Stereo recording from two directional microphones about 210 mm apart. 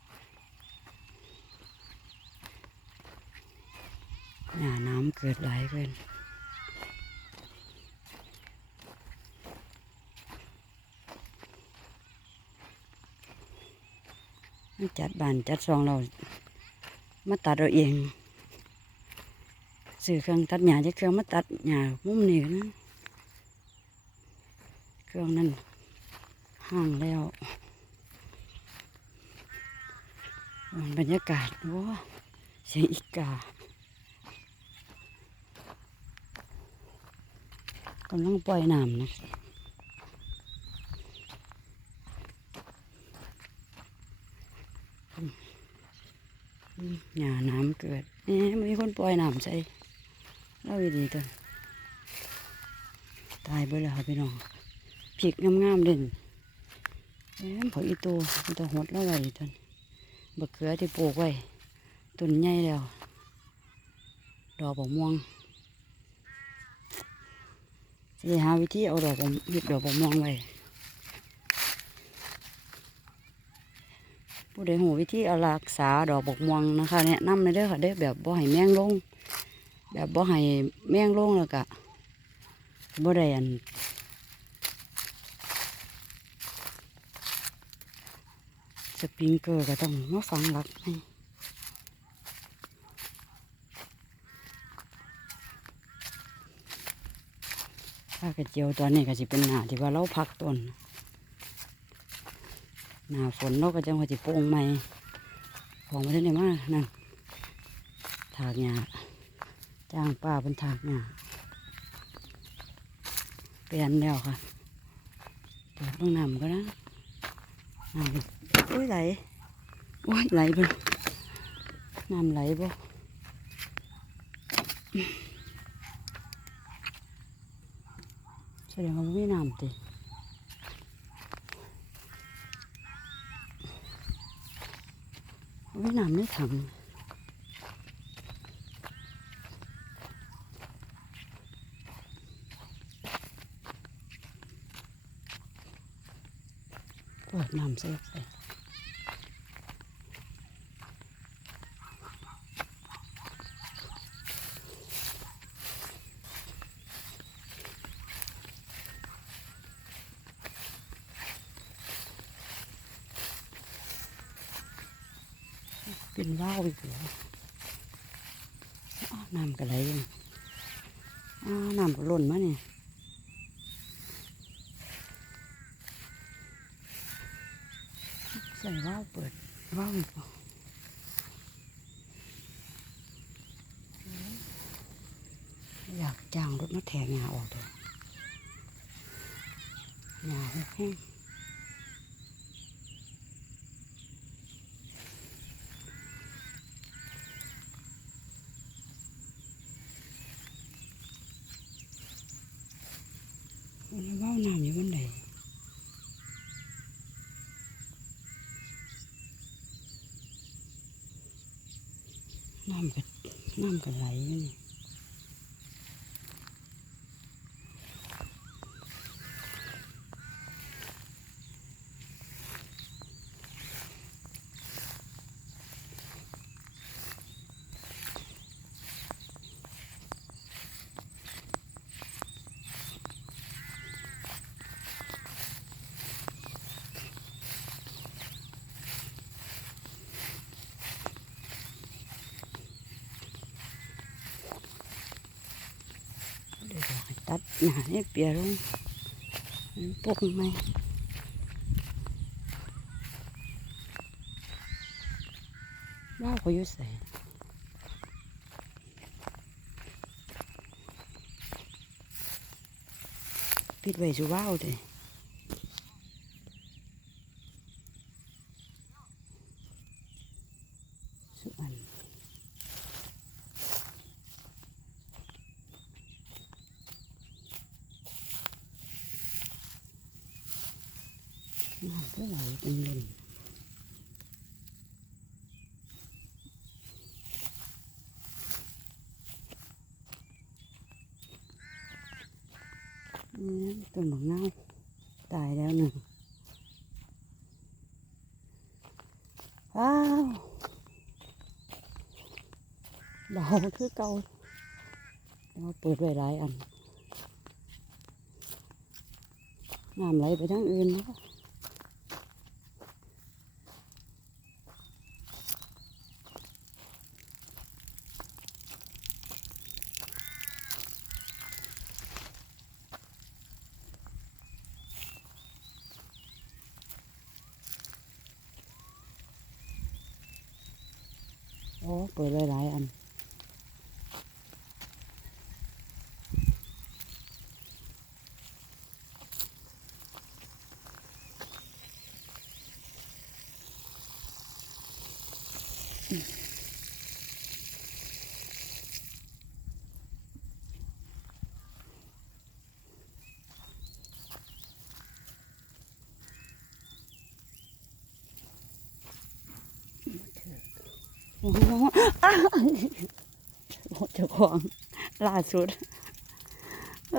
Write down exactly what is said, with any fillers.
หญ้าน้ำเกิดหลายเกินจัดบ้านจัดซองเรามาตัดเราเองซื้อเครื่องตัดหญ้าจะเครื่องมาตัดหญ้ามุมนี้นะเครื่องนั้นห่างแล้วบรรยากาศว้าเสียงอีกากำลังปล่อยน้ำนะหญ้าน้ำเกิดนี่มีคนปล่อยน้ำใส่เล่าดีๆตัวตายไปแล้วพี่น้องผิกงามๆเด่นแหมพออีโตมันจะหดแล้วไว้ตัวบักเขือที่ปลูกไว้ต้นใหญ่แล้วดอกบกม่วงจะหาวิธีเอาดอกบกหยิบดอกบกม่วงไว้ผู้ใดหูวิธีเอารักษาดอกบกม่วงนะคะเนี่ยนำเลยเด้อค่ะเด้อแบบบ่ให้แมงลงแบบบ่ให้แมงลงแล้วก็บ่ได้อันสปริงเกอร์ก็ต้องมาฝังหลักให้ถ้ากระเจียวตอนนี้ก็จะเป็นหน้าที่ว่าเราพักต้นหน้าฝนเราก็จะมาจิโป่งใหม่ของมาได้ไหนมานั่นถากหญ้าจ้างป้าเป็นถากหญ้าเปลี่ยนแล้วค่ะเปิดต้องน้ำก็นะน้ำโอ้ยไหลโอ้ยไหลไปน้ำไหลบ่แสดงว่าไม่น้ำติไม่น้ำในถังเปิดน้ำใส่ใส่เป็นว่าวอีกแล้วน้ำกระไรยังน้ำก็ล้นมาเนี่ยใส่ว่าวเปิดว่าวอีกแล้วอยากจ้างรถมาแทงหญ้าออกเลยหญ้าแห้ง มันว่าวน้ำอยู่บนไหนน้ำกับน้ำกับไหลนี่ตัดหนาให้เปียลงปุ๊บไหมบ้าก็ยุ่งใส่ปิดไว้ชูว้าวเลยสุอันน้ำก็ไหลเป็นเลนนี่ต้นบักนาวตายแล้วหนึ่งว้าวเบาคือเก่าเราเปิดไว้หลายอันน้ำไหลไปทางอื่นนะโอ้เปิดหลายๆอันโอ้โหอ้าวเจ้าของล่าสุด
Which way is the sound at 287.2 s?
30° right (ahead or behind).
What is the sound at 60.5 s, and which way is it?
Speech, 5° left (ahead or behind).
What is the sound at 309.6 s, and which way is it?
Speech, 25° right (ahead or behind).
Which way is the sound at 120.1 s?
20° left (ahead or behind).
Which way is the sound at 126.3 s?
45° left (ahead or behind).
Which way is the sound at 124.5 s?
20° left (ahead or behind).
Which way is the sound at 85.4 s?
5° right (ahead or behind).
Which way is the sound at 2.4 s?
10° right (ahead or behind).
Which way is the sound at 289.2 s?
30° right (ahead or behind).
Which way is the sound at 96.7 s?
Centre (ahead or behind).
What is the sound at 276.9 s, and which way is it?
Bird flight, 20° right (ahead or behind).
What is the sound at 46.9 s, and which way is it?
Speech, 10° left (ahead or behind).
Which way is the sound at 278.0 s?
30° right (ahead or behind).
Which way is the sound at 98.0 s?
5° right (ahead or behind).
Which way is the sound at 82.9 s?
5° left (ahead or behind).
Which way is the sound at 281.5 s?
40° right (ahead or behind).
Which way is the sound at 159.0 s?
25° right (ahead or behind).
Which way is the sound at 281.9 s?
15° right (ahead or behind).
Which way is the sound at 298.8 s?
25° right (ahead or behind).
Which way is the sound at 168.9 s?
5° right (ahead or behind).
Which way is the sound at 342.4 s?
40° right (ahead or behind).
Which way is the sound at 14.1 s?
5° right (ahead or behind).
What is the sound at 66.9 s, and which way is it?
Crow, 15° left (ahead or behind).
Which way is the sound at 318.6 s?
30° right (ahead or behind).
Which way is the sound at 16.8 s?
5° right (ahead or behind).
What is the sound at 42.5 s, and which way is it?
Walk, 5° right (ahead or behind).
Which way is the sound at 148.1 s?
10° left (ahead or behind).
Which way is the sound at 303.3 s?
20° right (ahead or behind).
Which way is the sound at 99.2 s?
Centre (ahead or behind).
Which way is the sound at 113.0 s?
5° left (ahead or behind).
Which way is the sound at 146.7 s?
10° right (ahead or behind).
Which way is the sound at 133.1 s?
60° left (ahead or behind).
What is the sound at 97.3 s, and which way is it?
Walk, centre (ahead or behind).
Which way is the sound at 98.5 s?
5° left (ahead or behind).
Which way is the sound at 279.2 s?
40° right (ahead or behind).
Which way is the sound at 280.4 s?
20° right (ahead or behind).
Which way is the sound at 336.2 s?
55° right (ahead or behind).